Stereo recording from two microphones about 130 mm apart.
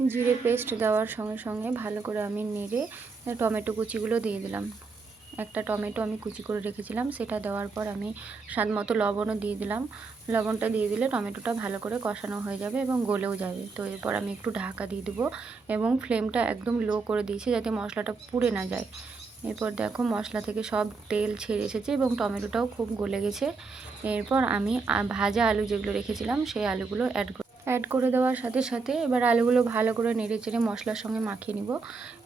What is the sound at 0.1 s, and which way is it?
Speech, 15° right (ahead or behind).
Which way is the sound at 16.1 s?
10° right (ahead or behind).